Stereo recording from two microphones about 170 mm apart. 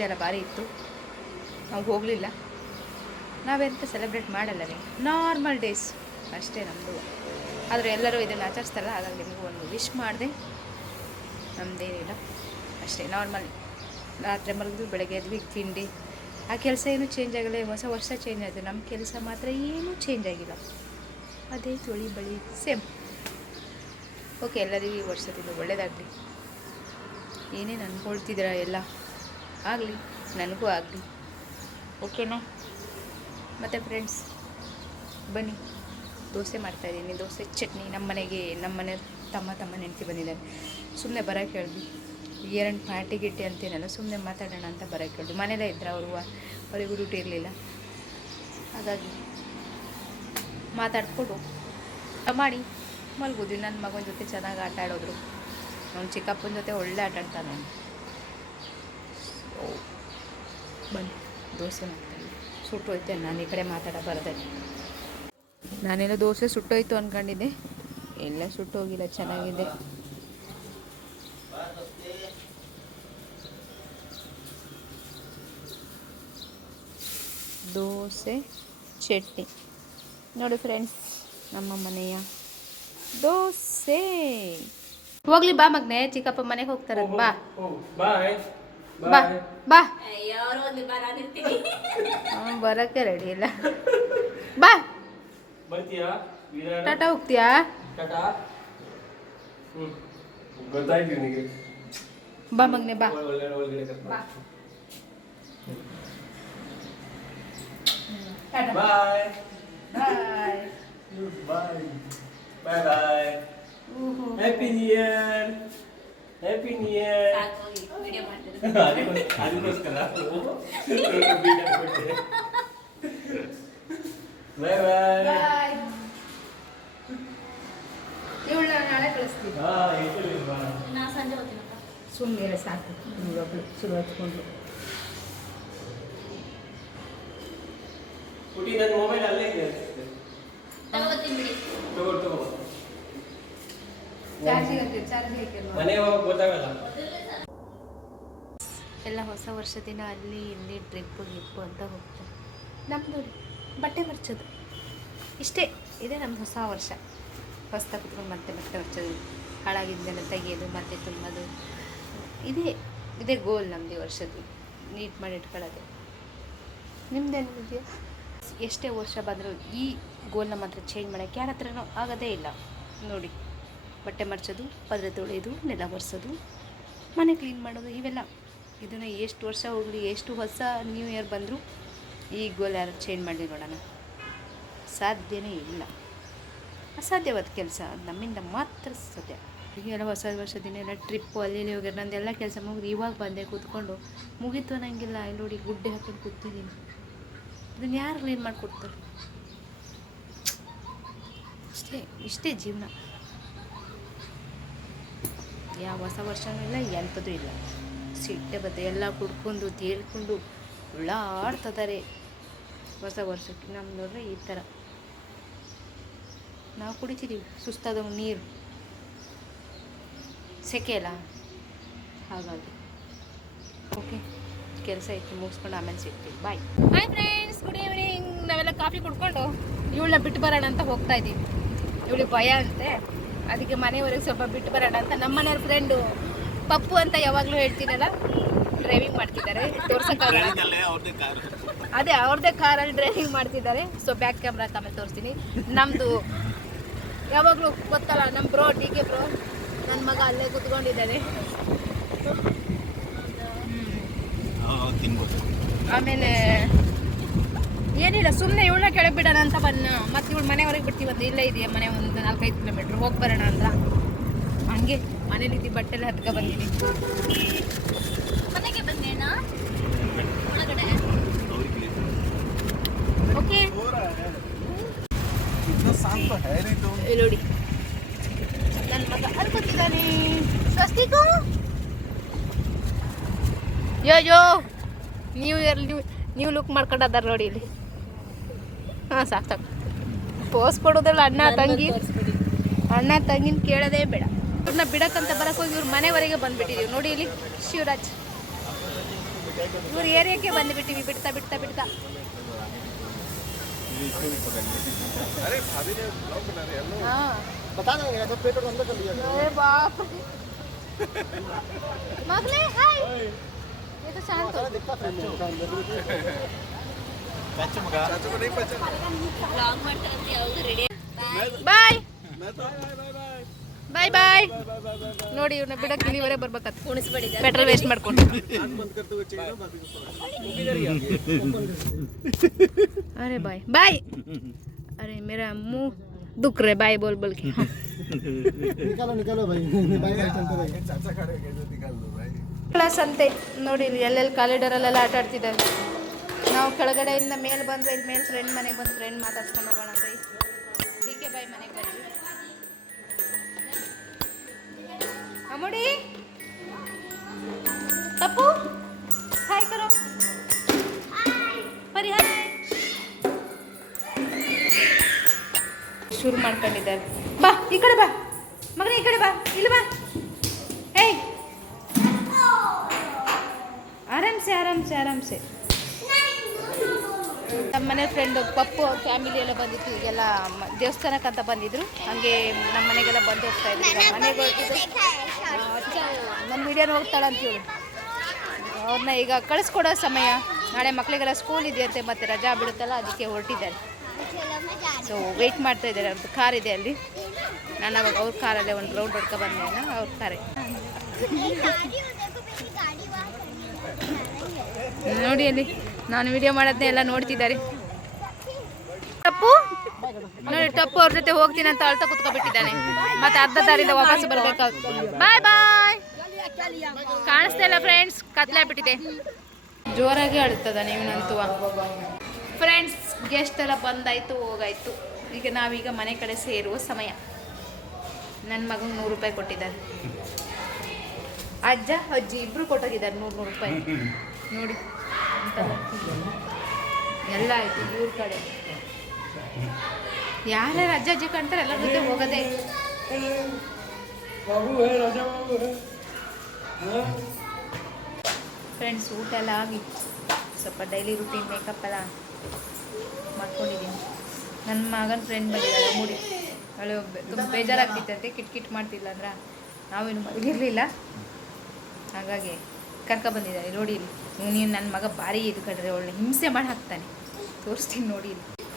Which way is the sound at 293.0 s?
Centre (ahead or behind).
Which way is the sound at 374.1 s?
10° left (ahead or behind).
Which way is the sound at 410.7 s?
30° left (ahead or behind).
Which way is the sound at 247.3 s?
35° right (ahead or behind).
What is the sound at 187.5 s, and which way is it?
Speech, centre (ahead or behind).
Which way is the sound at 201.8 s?
Centre (ahead or behind).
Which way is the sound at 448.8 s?
10° left (ahead or behind).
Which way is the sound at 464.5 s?
Centre (ahead or behind).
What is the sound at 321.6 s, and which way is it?
Speech, 10° left (ahead or behind).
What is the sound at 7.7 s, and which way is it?
A woman's voice, centre (ahead or behind).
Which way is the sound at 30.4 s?
Centre (ahead or behind).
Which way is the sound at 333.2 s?
5° left (ahead or behind).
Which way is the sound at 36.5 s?
Centre (ahead or behind).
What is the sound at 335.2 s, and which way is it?
A woman's voice, 5° left (ahead or behind).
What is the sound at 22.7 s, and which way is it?
A woman's voice, centre (ahead or behind).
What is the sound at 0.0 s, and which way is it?
A woman's voice, centre (ahead or behind).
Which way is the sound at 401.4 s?
75° left (ahead or behind).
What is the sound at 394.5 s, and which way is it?
A child's voice, 25° left (ahead or behind).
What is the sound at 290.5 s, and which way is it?
Speech, 15° right (ahead or behind).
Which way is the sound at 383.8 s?
55° left (ahead or behind).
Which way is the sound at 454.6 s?
5° left (ahead or behind).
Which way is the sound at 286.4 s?
15° right (ahead or behind).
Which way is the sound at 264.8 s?
5° right (ahead or behind).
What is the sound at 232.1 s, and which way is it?
A woman's voice, centre (ahead or behind).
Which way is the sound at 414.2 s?
35° left (ahead or behind).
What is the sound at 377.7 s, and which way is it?
Speech, 5° left (ahead or behind).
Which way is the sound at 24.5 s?
Centre (ahead or behind).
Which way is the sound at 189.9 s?
Centre (ahead or behind).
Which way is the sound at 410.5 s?
5° left (ahead or behind).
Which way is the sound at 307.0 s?
30° right (ahead or behind).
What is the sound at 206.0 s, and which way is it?
Speech, centre (ahead or behind).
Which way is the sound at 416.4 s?
60° right (ahead or behind).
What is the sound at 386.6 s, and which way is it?
Speech, 15° right (ahead or behind).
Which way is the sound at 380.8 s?
5° right (ahead or behind).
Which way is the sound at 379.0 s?
35° right (ahead or behind).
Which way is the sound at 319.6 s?
35° left (ahead or behind).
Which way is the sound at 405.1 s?
Centre (ahead or behind).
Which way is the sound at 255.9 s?
5° left (ahead or behind).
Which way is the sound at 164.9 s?
Centre (ahead or behind).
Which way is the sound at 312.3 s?
20° right (ahead or behind).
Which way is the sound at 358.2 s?
5° right (ahead or behind).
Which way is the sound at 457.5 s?
10° left (ahead or behind).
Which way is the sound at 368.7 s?
10° left (ahead or behind).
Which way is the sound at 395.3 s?
10° right (ahead or behind).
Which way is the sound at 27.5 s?
Centre (ahead or behind).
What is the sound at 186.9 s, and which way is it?
Speech, centre (ahead or behind).